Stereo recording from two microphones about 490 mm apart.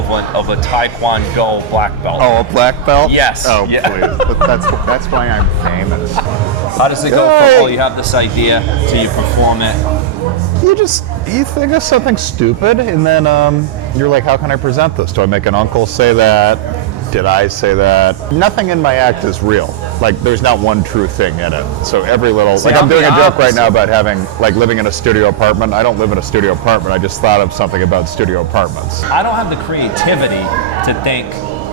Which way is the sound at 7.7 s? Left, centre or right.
Left.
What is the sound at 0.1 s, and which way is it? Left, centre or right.
Speech, left.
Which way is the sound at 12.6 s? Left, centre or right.
Right.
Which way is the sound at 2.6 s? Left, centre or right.
Right.